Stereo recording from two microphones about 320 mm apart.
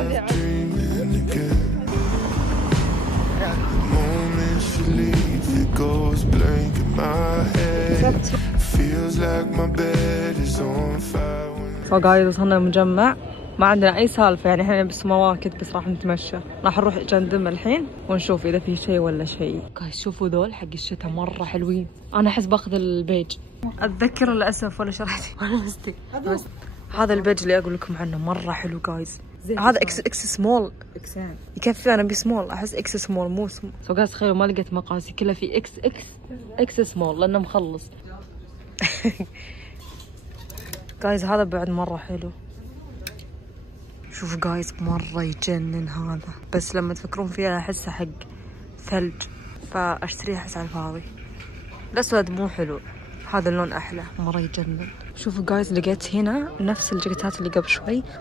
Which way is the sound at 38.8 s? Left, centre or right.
Centre.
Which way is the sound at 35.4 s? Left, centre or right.
Centre.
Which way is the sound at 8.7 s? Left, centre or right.
Centre.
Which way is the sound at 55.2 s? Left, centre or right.
Centre.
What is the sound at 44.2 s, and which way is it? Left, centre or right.
A woman's voice, centre.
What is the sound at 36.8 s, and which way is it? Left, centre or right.
Speech, centre.